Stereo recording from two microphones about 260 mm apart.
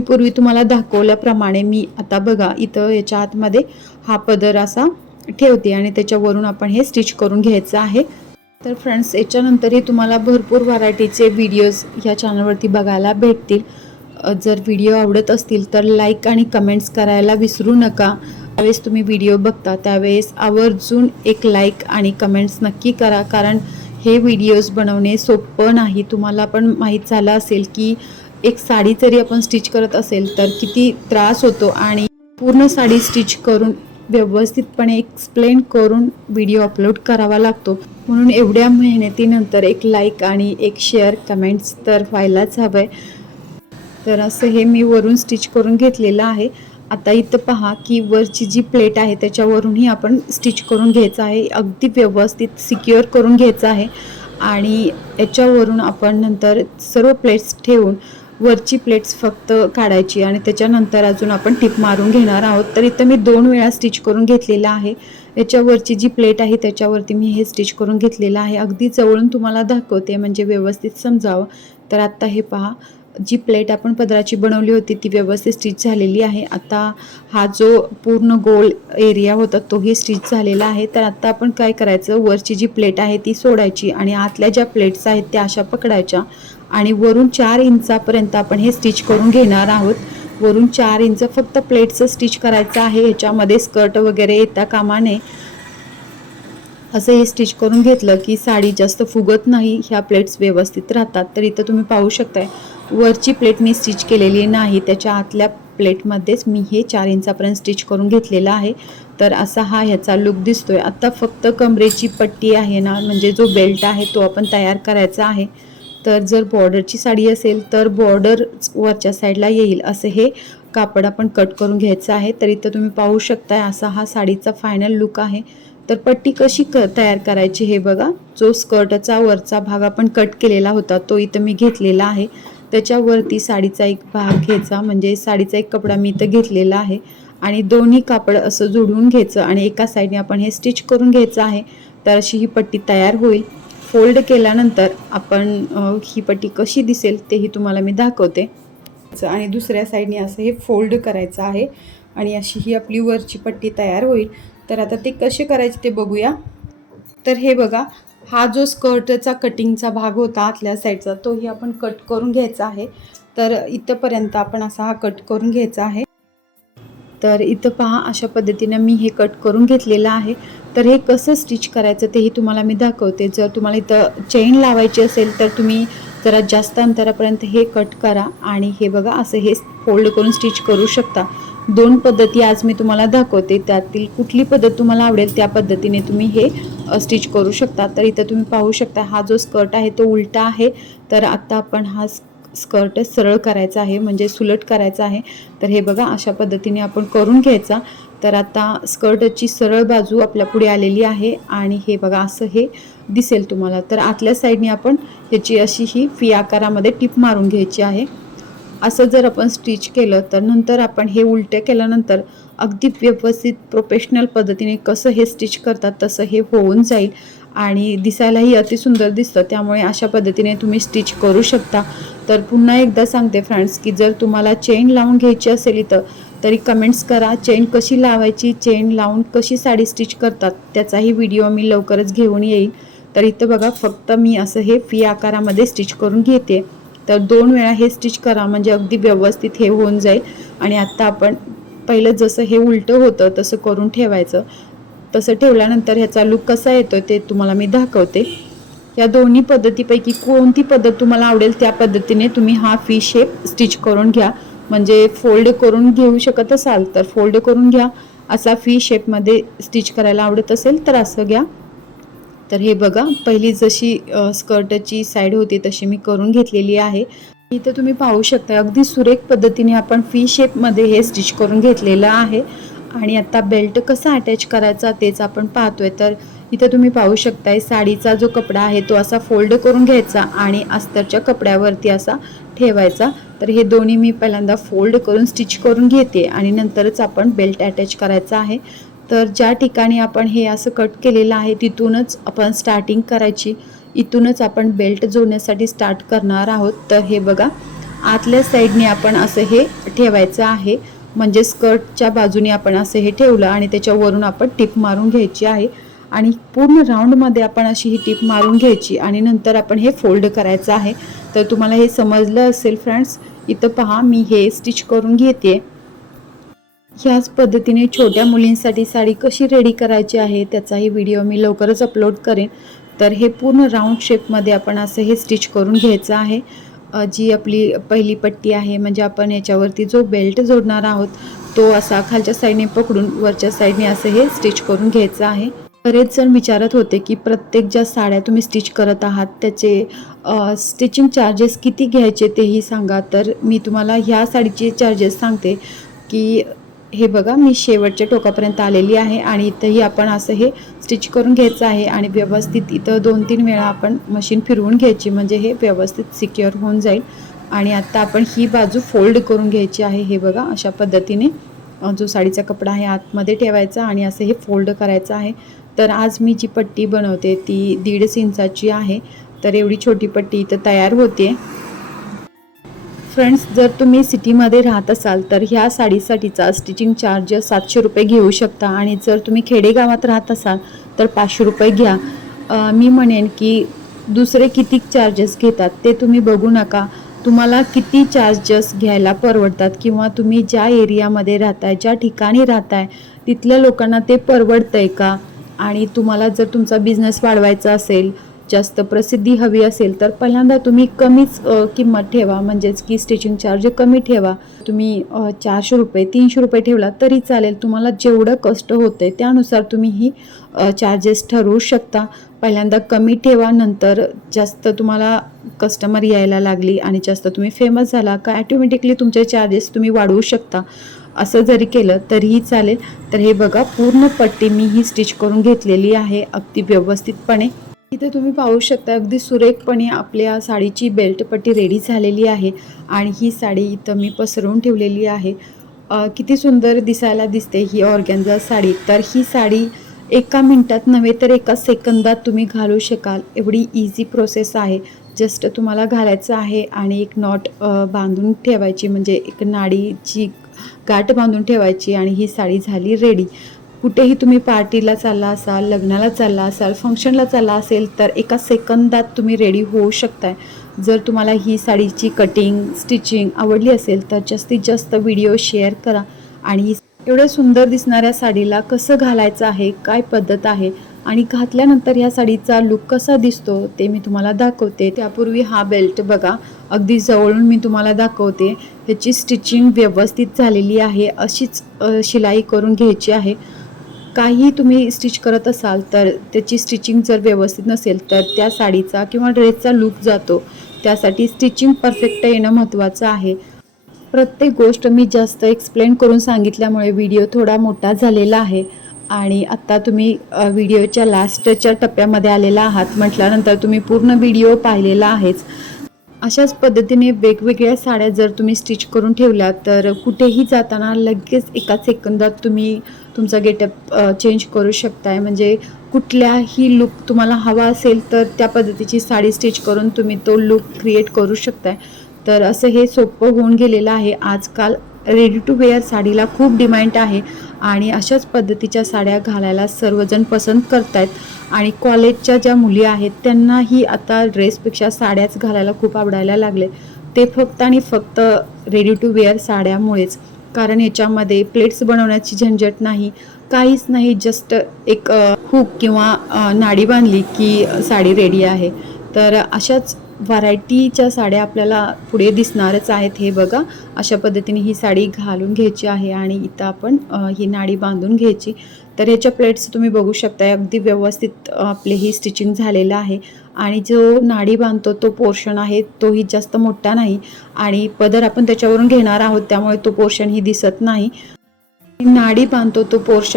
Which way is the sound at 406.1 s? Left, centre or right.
Left.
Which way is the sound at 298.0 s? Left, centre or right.
Left.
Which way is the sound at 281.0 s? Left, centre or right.
Left.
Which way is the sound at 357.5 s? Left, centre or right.
Left.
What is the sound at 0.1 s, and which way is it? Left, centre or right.
Speech, left.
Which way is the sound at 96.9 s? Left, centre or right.
Left.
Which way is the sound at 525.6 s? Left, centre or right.
Left.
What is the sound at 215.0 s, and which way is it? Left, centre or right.
A woman's voice, left.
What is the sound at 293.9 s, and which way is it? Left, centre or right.
Speech, left.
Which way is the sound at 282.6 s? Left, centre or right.
Left.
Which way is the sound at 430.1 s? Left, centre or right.
Left.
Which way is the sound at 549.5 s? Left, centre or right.
Left.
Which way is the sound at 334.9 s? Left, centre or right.
Left.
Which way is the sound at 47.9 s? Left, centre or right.
Left.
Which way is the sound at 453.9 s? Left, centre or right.
Left.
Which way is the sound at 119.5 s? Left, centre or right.
Left.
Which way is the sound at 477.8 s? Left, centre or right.
Left.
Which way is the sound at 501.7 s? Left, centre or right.
Left.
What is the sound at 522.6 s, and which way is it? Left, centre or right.
Speech, left.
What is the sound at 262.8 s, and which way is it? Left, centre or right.
Speech, left.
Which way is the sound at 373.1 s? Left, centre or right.
Left.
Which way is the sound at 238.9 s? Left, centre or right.
Left.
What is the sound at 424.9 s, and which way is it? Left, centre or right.
A woman's voice, left.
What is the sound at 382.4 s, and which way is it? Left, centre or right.
A woman's voice, left.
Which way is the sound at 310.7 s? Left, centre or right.
Left.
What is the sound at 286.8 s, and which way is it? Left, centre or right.
Speech, left.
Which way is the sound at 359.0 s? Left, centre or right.
Left.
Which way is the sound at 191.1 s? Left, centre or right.
Left.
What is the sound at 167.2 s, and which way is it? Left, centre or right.
Speech, left.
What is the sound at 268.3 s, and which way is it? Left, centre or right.
Speech, left.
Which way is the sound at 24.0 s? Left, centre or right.
Left.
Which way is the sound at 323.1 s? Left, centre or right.
Left.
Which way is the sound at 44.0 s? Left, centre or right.
Left.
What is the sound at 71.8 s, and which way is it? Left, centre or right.
A woman's voice, left.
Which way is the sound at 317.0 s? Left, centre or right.
Left.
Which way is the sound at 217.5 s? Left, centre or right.
Left.